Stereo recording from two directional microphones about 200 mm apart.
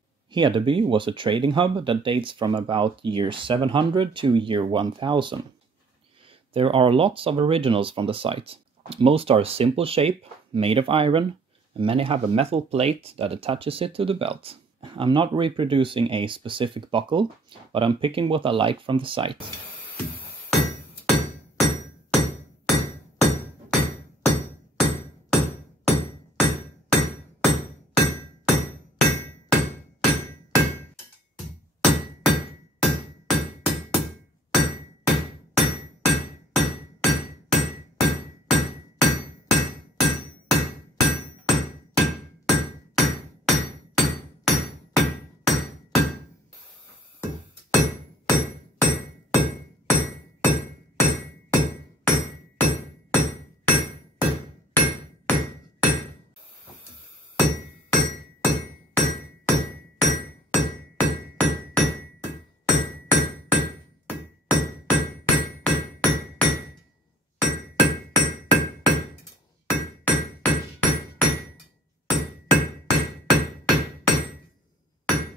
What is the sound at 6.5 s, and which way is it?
Speech, 25° right (ahead or behind).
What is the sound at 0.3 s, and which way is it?
Speech, 25° right (ahead or behind).